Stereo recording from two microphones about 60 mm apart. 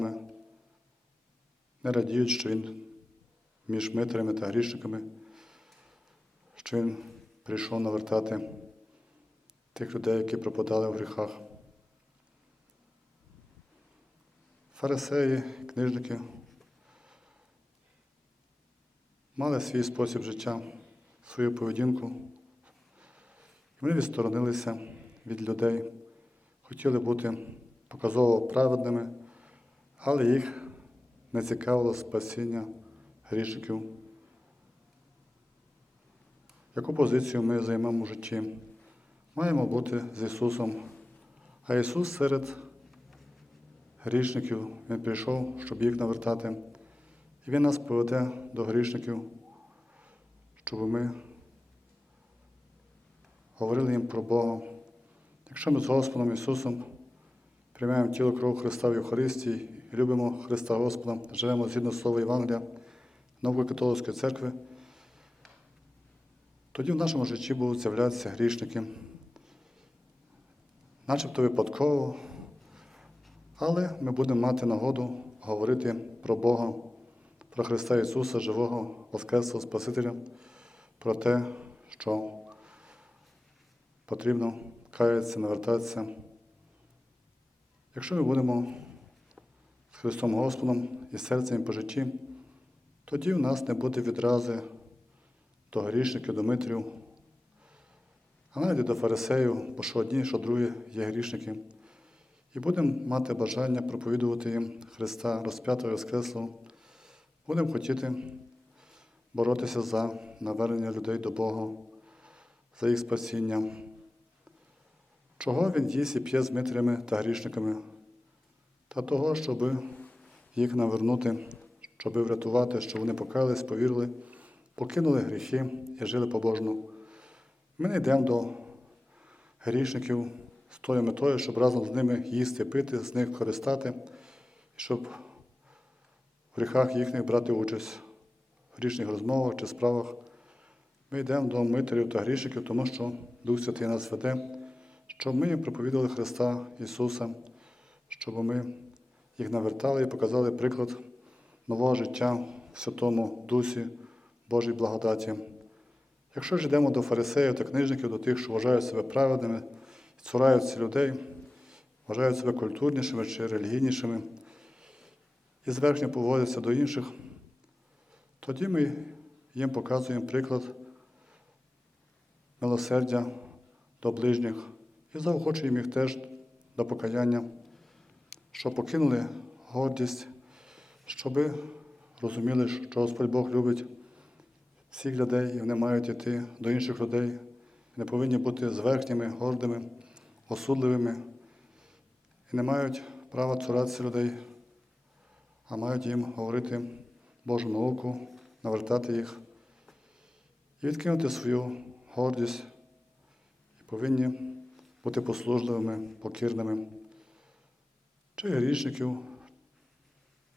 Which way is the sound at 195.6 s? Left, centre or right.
Centre.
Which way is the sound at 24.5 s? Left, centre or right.
Centre.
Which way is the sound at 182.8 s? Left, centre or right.
Centre.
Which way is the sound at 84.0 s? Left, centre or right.
Centre.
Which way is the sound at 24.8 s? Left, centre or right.
Right.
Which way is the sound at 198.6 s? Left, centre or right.
Centre.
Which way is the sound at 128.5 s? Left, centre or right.
Right.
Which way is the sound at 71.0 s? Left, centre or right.
Centre.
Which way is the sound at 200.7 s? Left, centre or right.
Centre.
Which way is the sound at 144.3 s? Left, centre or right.
Centre.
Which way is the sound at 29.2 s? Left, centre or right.
Right.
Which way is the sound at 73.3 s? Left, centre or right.
Centre.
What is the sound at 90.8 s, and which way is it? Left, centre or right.
A man's voice, centre.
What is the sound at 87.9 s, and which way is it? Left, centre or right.
A man's voice, centre.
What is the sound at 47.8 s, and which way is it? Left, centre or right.
A man's voice, right.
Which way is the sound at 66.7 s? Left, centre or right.
Centre.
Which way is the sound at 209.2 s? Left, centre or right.
Right.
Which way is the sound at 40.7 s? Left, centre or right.
Centre.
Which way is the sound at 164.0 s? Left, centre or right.
Centre.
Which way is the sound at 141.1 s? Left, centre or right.
Centre.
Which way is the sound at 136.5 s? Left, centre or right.
Centre.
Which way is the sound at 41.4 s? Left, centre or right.
Centre.